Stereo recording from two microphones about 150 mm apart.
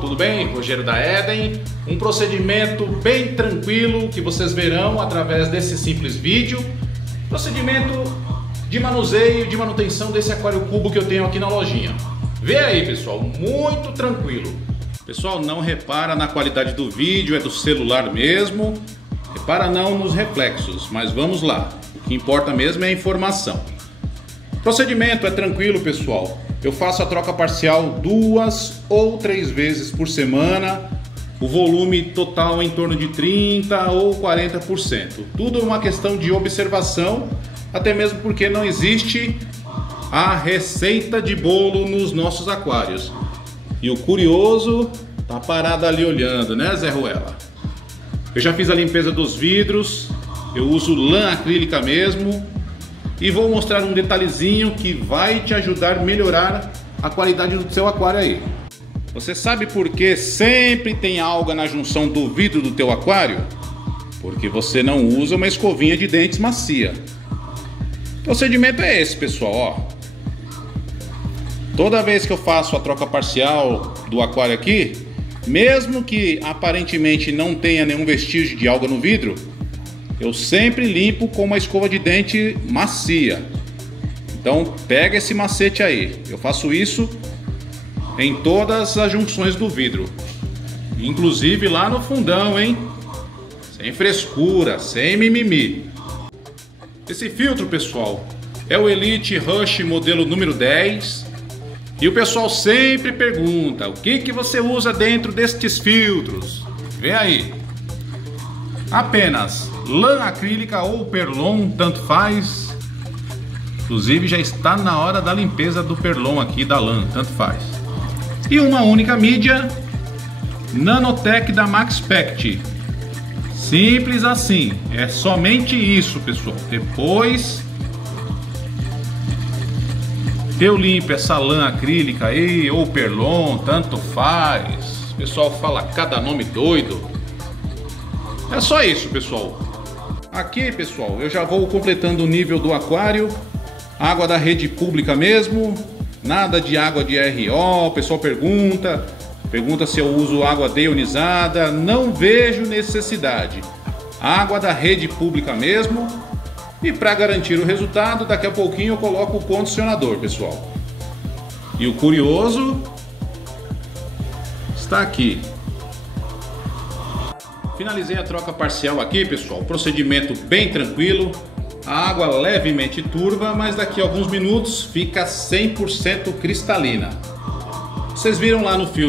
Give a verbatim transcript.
Tudo bem? Rogério da Eden, um procedimento bem tranquilo que vocês verão através desse simples vídeo. Procedimento de manuseio, de manutenção desse aquário cubo que eu tenho aqui na lojinha. Vê aí, pessoal, muito tranquilo. Pessoal, não repara na qualidade do vídeo, é do celular mesmo. Repara não nos reflexos, mas vamos lá. O que importa mesmo é a informação. O procedimento é tranquilo, pessoal. Eu faço a troca parcial duas ou três vezes por semana. O volume total é em torno de trinta ou quarenta por cento. Tudo é uma questão de observação, até mesmo porque não existe a receita de bolo nos nossos aquários. E o curioso tá parado ali olhando, né, Zé Ruela? Eu já fiz a limpeza dos vidros, eu uso lã acrílica mesmo. E vou mostrar um detalhezinho que vai te ajudar a melhorar a qualidade do seu aquário aí. Você sabe por que sempre tem alga na junção do vidro do teu aquário? Porque você não usa uma escovinha de dentes macia. O procedimento é esse, pessoal, ó. Toda vez que eu faço a troca parcial do aquário aqui, mesmo que aparentemente não tenha nenhum vestígio de alga no vidro, eu sempre limpo com uma escova de dente macia. Então pega esse macete aí. Eu faço isso em todas as junções do vidro, inclusive lá no fundão, hein? Sem frescura, sem mimimi. Esse filtro, pessoal, é o Elite Rush modelo número dez. E o pessoal sempre pergunta: o que que você usa dentro destes filtros? Vê aí. Apenas lã acrílica ou perlon, tanto faz. Inclusive já está na hora da limpeza do perlon aqui, da lã, tanto faz. E uma única mídia Nanotech da Maxpect. Simples assim, é somente isso, pessoal. Depois eu limpo essa lã acrílica aí, ou perlon, tanto faz. O pessoal fala cada nome doido. É só isso, pessoal. Aqui, pessoal, eu já vou completando o nível do aquário. Água da rede pública mesmo. Nada de água de R O. O pessoal pergunta. Pergunta se eu uso água deionizada. Não vejo necessidade. Água da rede pública mesmo. E para garantir o resultado, daqui a pouquinho eu coloco o condicionador, pessoal. E o curioso está aqui. Finalizei a troca parcial aqui, pessoal. Procedimento bem tranquilo. A água levemente turva, mas daqui a alguns minutos fica cem por cento cristalina. Vocês viram lá no filtro.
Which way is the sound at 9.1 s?
Centre (ahead or behind).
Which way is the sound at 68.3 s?
Centre (ahead or behind).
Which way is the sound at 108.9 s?
20° left (ahead or behind).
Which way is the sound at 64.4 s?
5° left (ahead or behind).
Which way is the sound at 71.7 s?
Centre (ahead or behind).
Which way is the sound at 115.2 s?
Centre (ahead or behind).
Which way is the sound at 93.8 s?
Centre (ahead or behind).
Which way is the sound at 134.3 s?
5° left (ahead or behind).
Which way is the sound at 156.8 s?
5° left (ahead or behind).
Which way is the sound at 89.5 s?
Centre (ahead or behind).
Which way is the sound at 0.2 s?
Centre (ahead or behind).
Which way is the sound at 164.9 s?
5° left (ahead or behind).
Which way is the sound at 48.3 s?
5° left (ahead or behind).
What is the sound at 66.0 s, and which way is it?
A man's voice, 20° left (ahead or behind).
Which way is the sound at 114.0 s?
15° left (ahead or behind).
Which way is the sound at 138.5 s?
5° left (ahead or behind).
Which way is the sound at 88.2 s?
Centre (ahead or behind).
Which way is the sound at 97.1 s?
Centre (ahead or behind).